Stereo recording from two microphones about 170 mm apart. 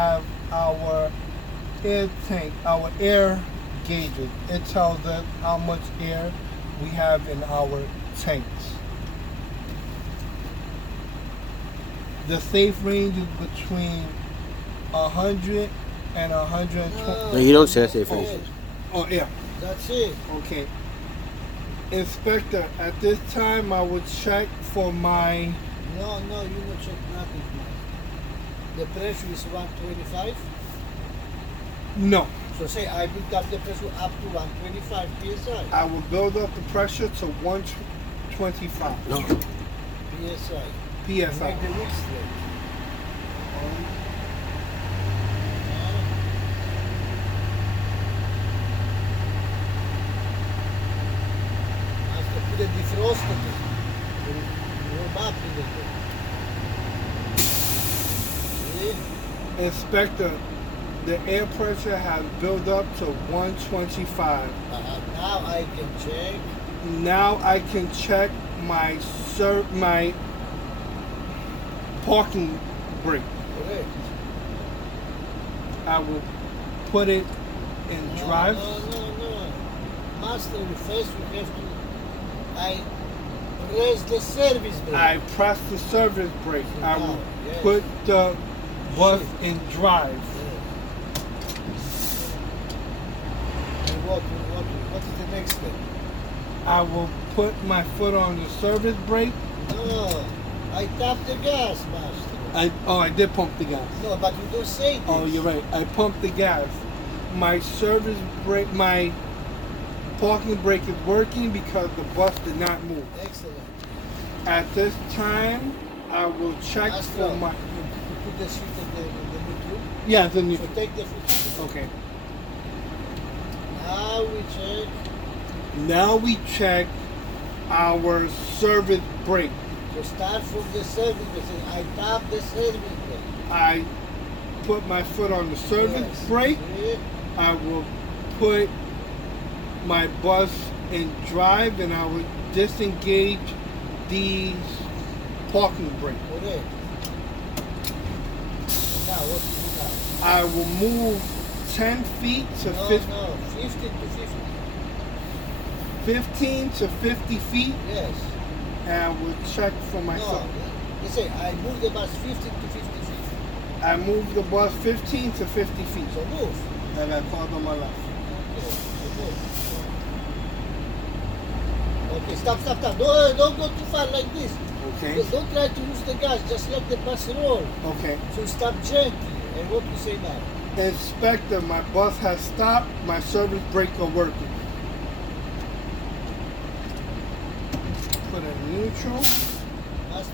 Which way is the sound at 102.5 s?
35° left (ahead or behind).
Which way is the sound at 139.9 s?
35° left (ahead or behind).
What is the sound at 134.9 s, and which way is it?
Speech, 35° left (ahead or behind).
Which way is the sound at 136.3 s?
55° left (ahead or behind).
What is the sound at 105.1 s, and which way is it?
Speech, 35° left (ahead or behind).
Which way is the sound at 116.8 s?
45° left (ahead or behind).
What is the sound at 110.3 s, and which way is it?
Speech, 30° left (ahead or behind).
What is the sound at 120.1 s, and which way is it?
Speech, 25° left (ahead or behind).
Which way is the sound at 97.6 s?
45° left (ahead or behind).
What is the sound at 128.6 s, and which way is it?
Speech, 30° left (ahead or behind).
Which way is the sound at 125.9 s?
30° left (ahead or behind).